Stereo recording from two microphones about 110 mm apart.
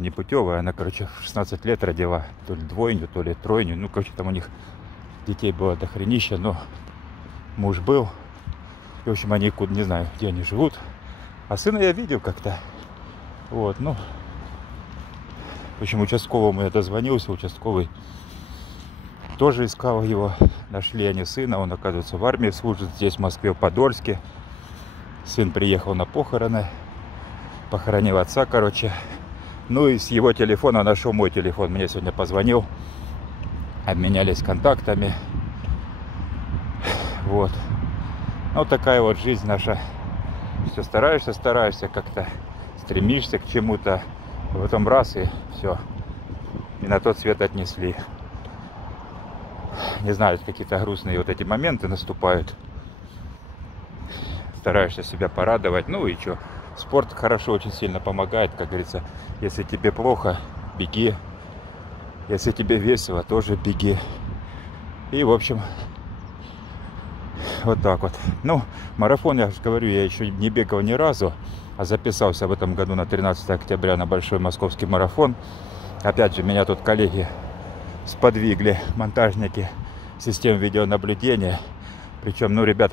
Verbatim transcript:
непутевая. Она, короче, в шестнадцать лет родила то ли двойню, то ли тройню. Ну, короче, там у них детей было дохренища, но муж был. И, в общем, они, не знаю, где они живут. А сына я видел как-то. Вот, ну. В общем, участковому я дозвонился. Участковый тоже искал его. Нашли они сына. Он, оказывается, в армии служит здесь, в Москве, в Подольске. Сын приехал на похороны. Похоронил отца, короче. Ну и с его телефона нашел мой телефон. Мне сегодня позвонил. Обменялись контактами. Вот. Ну, такая вот жизнь наша. Все стараешься, стараешься как-то. Стремишься к чему-то. В этом раз и все. И на тот свет отнесли. Не знаю, какие-то грустные вот эти моменты наступают. Стараешься себя порадовать. Ну и что? Спорт хорошо, очень сильно помогает, как говорится. Если тебе плохо, беги. Если тебе весело, тоже беги. И, в общем, вот так вот. Ну, марафон, я же говорю, я еще не бегал ни разу. А записался в этом году на тринадцатое октября на большой московский марафон. Опять же, меня тут коллеги сподвигли, монтажники систем видеонаблюдения. Причем, ну, ребята,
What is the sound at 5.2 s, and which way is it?
Speech, 40° left (ahead or behind).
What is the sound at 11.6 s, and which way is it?
Speech, 25° left (ahead or behind).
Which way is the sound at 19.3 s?
50° left (ahead or behind).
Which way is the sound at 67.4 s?
35° left (ahead or behind).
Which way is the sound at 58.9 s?
20° left (ahead or behind).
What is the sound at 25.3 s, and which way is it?
Speech, 50° left (ahead or behind).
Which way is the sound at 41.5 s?
35° left (ahead or behind).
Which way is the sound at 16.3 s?
45° left (ahead or behind).